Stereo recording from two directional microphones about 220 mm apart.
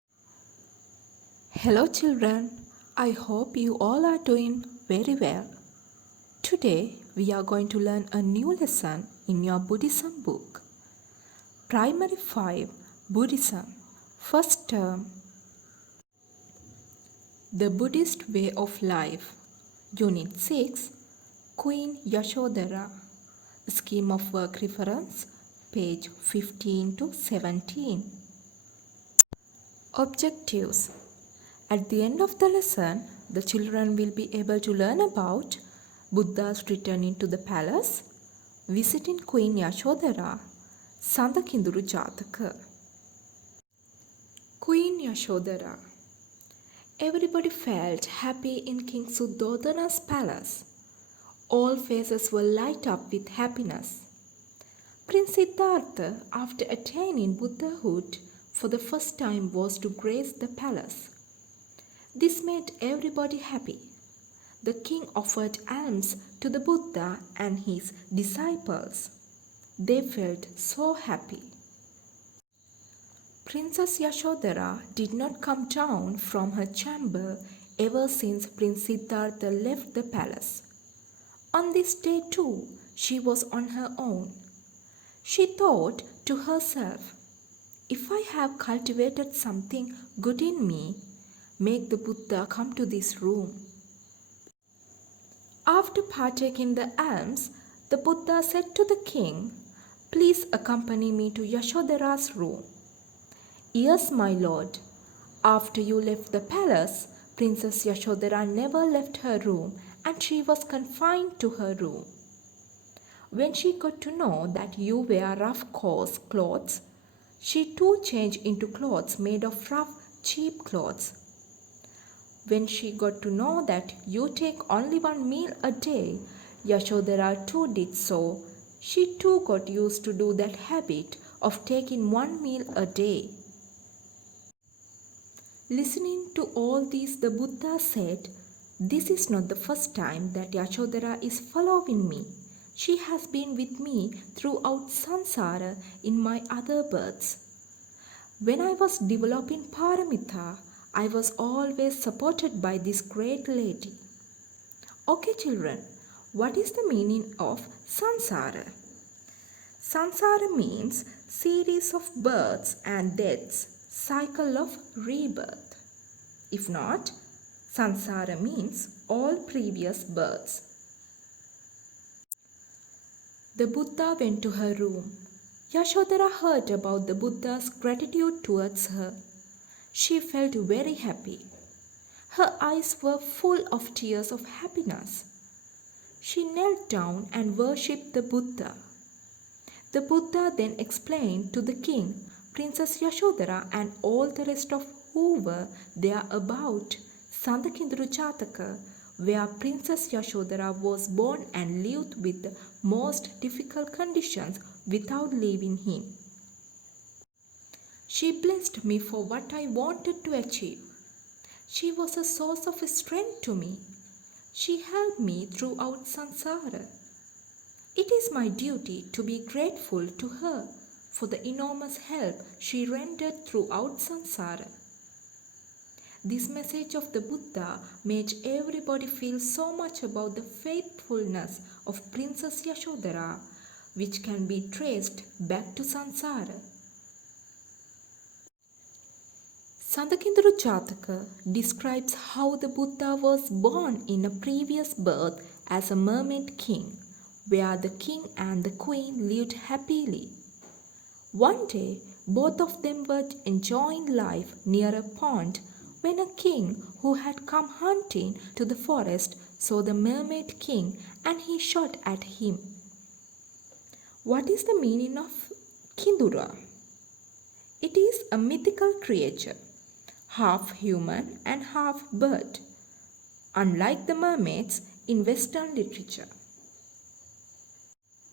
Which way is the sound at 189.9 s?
50° right (ahead or behind).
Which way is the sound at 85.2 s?
45° right (ahead or behind).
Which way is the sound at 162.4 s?
50° right (ahead or behind).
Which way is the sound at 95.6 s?
50° right (ahead or behind).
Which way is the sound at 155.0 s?
45° right (ahead or behind).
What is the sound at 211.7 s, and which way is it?
Speech, 45° right (ahead or behind).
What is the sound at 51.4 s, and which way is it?
A woman's voice, 40° right (ahead or behind).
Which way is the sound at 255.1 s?
45° right (ahead or behind).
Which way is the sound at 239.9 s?
45° right (ahead or behind).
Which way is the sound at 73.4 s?
45° right (ahead or behind).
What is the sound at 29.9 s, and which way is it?
A woman's voice, 50° right (ahead or behind).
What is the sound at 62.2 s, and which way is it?
A woman's voice, 45° right (ahead or behind).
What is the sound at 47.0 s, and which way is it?
A woman's voice, 40° right (ahead or behind).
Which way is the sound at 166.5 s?
50° right (ahead or behind).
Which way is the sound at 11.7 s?
50° right (ahead or behind).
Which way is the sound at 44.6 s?
45° right (ahead or behind).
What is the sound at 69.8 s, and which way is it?
A woman's voice, 45° right (ahead or behind).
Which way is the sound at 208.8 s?
50° right (ahead or behind).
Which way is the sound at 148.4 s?
45° right (ahead or behind).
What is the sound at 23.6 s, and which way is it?
A woman's voice, 50° right (ahead or behind).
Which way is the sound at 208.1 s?
50° right (ahead or behind).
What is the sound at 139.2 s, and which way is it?
A woman's voice, 45° right (ahead or behind).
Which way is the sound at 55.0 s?
40° right (ahead or behind).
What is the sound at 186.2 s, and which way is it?
A woman's voice, 45° right (ahead or behind).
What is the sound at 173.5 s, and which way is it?
A woman's voice, 50° right (ahead or behind).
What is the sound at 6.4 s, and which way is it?
A woman's voice, 50° right (ahead or behind).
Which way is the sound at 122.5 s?
45° right (ahead or behind).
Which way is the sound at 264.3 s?
45° right (ahead or behind).